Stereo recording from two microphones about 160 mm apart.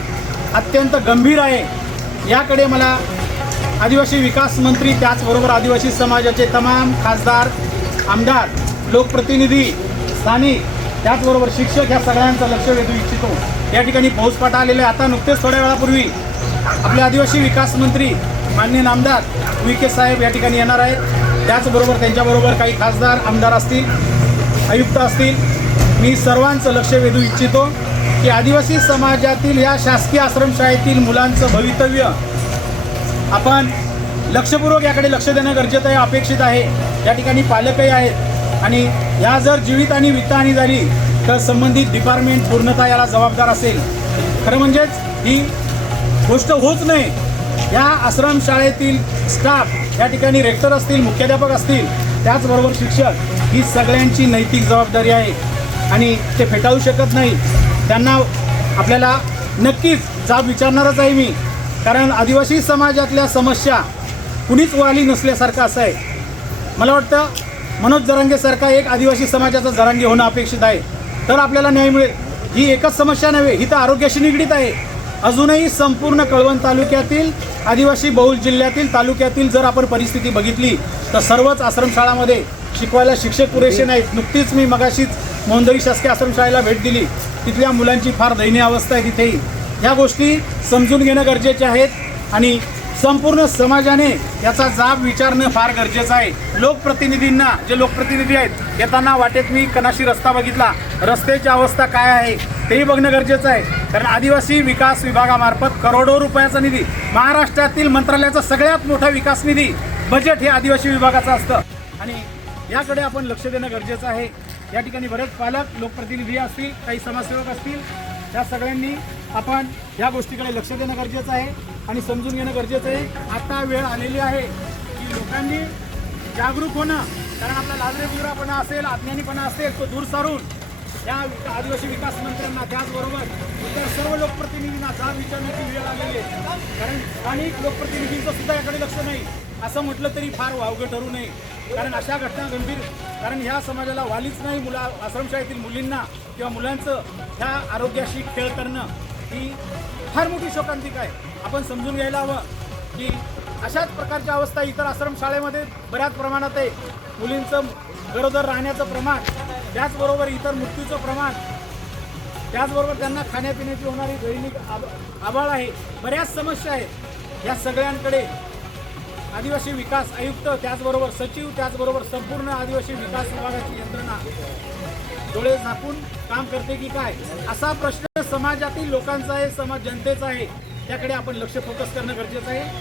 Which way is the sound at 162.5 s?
Centre (ahead or behind).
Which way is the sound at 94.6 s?
5° left (ahead or behind).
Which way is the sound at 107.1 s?
10° left (ahead or behind).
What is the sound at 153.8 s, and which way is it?
Speech, centre (ahead or behind).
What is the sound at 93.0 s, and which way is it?
Speech, 35° left (ahead or behind).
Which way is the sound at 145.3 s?
Centre (ahead or behind).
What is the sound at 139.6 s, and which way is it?
Speech, 5° left (ahead or behind).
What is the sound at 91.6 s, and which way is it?
Speech, 5° left (ahead or behind).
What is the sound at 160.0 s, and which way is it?
Speech, centre (ahead or behind).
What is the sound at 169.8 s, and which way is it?
Speech, centre (ahead or behind).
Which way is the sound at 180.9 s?
Centre (ahead or behind).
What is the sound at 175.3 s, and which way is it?
Speech, centre (ahead or behind).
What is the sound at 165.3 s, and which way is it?
Speech, centre (ahead or behind).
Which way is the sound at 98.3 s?
Centre (ahead or behind).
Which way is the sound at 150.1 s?
Centre (ahead or behind).